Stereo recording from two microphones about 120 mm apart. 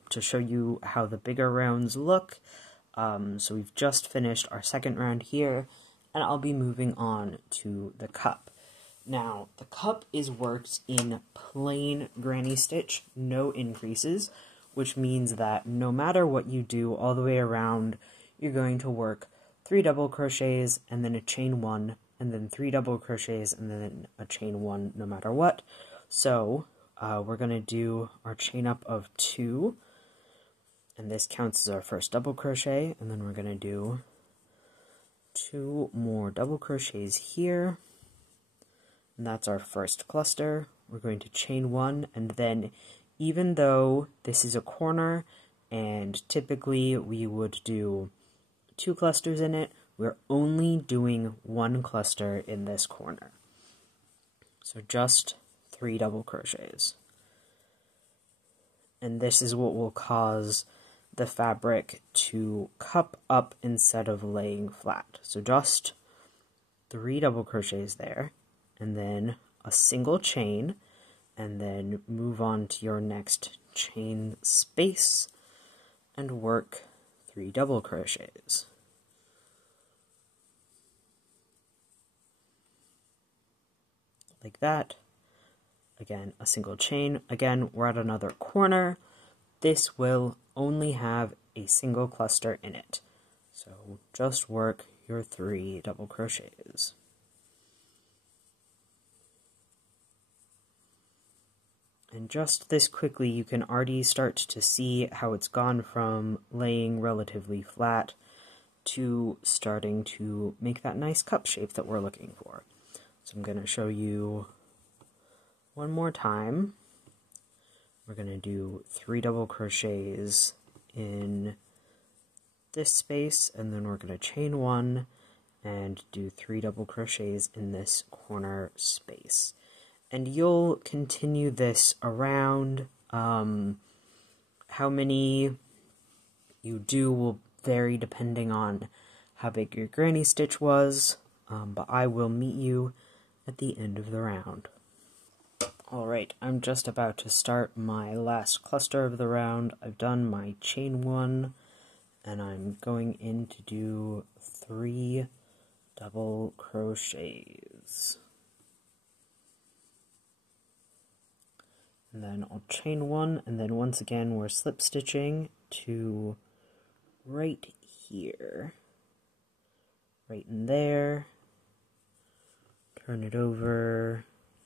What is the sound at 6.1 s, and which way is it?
Speech, 50° left (ahead or behind).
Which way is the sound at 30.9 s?
55° left (ahead or behind).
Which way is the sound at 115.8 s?
60° left (ahead or behind).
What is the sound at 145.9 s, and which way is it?
Speech, 50° left (ahead or behind).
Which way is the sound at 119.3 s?
65° left (ahead or behind).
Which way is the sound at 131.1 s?
50° left (ahead or behind).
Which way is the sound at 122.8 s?
55° left (ahead or behind).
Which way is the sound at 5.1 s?
40° left (ahead or behind).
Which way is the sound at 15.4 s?
50° left (ahead or behind).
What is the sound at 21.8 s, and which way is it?
Speech, 50° left (ahead or behind).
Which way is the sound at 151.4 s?
55° left (ahead or behind).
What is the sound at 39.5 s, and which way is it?
Speech, 60° left (ahead or behind).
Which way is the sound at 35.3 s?
55° left (ahead or behind).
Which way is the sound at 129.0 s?
55° left (ahead or behind).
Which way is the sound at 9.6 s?
40° left (ahead or behind).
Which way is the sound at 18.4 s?
55° left (ahead or behind).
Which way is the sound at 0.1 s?
55° left (ahead or behind).